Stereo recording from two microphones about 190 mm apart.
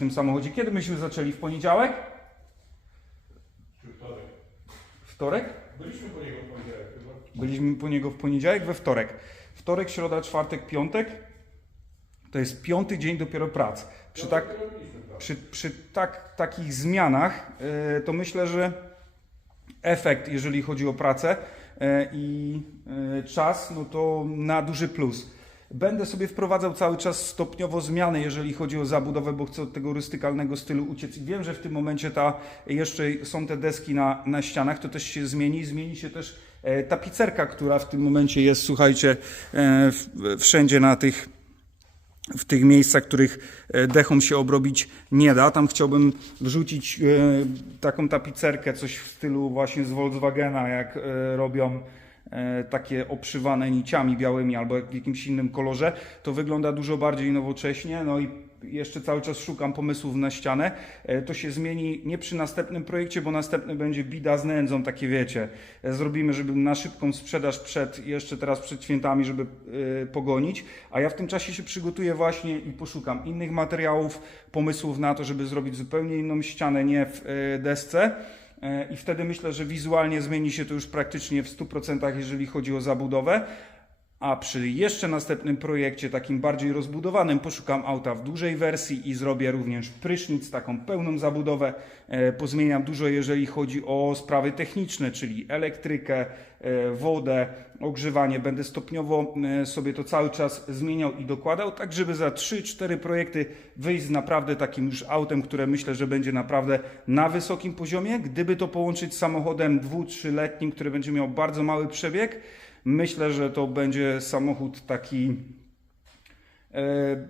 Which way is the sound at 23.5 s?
5° left (ahead or behind).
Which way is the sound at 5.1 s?
5° right (ahead or behind).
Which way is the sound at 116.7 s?
5° left (ahead or behind).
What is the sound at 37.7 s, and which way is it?
A man's voice, 35° right (ahead or behind).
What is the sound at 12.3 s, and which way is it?
A man's voice, centre (ahead or behind).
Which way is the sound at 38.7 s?
20° right (ahead or behind).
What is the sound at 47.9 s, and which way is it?
A man's voice, centre (ahead or behind).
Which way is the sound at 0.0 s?
Centre (ahead or behind).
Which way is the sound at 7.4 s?
Centre (ahead or behind).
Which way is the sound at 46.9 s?
40° right (ahead or behind).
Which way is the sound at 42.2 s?
10° right (ahead or behind).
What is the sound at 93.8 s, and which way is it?
A man's voice, centre (ahead or behind).